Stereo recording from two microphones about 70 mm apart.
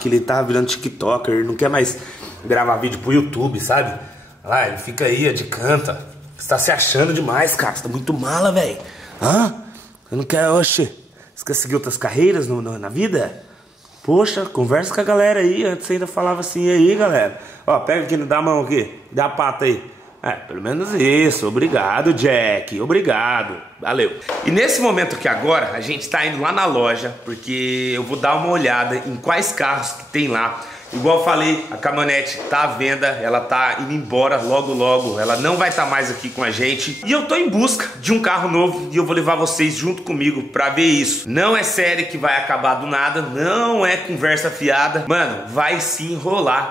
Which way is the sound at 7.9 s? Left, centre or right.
Centre.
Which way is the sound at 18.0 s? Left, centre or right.
Right.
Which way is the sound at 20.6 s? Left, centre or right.
Right.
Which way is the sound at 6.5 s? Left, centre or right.
Left.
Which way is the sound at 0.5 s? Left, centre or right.
Centre.